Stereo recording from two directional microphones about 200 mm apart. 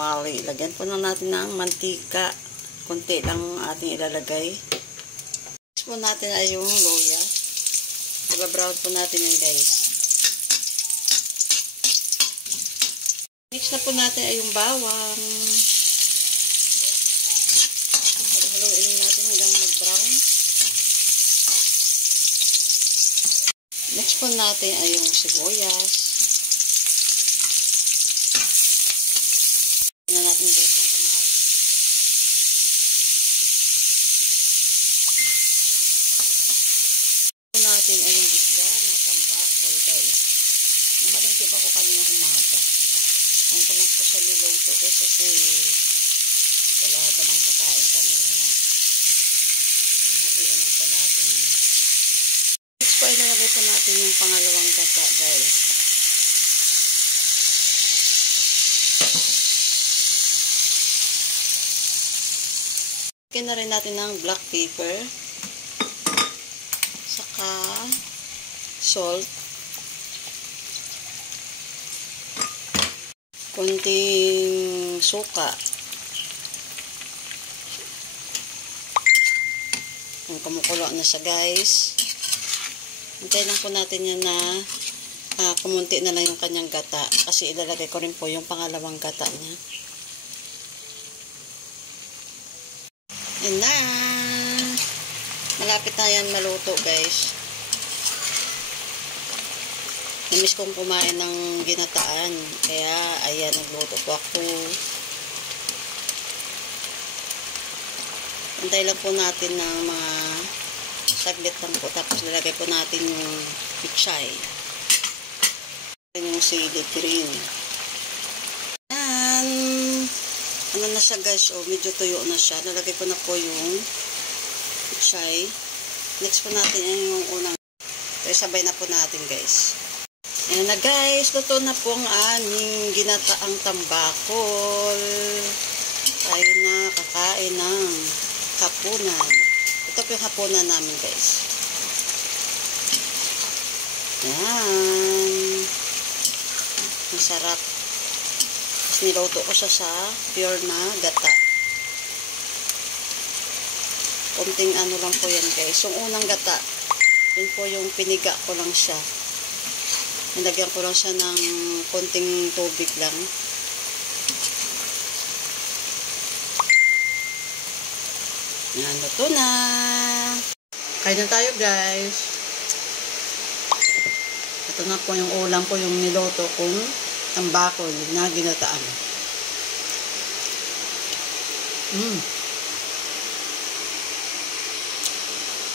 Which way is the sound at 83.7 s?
25° left (ahead or behind).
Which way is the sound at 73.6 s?
10° left (ahead or behind).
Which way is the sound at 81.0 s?
20° left (ahead or behind).